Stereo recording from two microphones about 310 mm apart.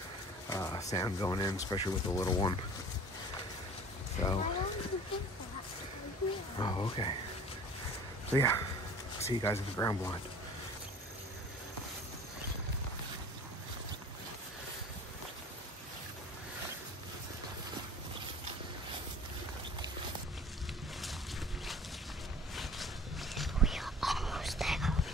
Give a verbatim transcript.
uh, sound going in, especially with the little one. So, oh, okay. So yeah, I'll see you guys in the ground blind.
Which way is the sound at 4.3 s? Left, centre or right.
Centre.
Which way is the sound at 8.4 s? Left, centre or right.
Centre.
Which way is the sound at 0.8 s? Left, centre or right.
Centre.